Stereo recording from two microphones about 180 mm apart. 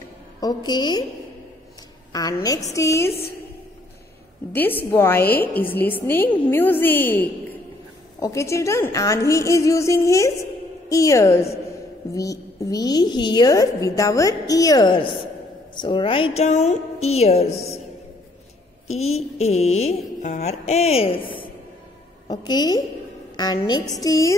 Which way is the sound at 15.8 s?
25° left (ahead or behind).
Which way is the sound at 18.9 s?
35° left (ahead or behind).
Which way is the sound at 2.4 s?
20° left (ahead or behind).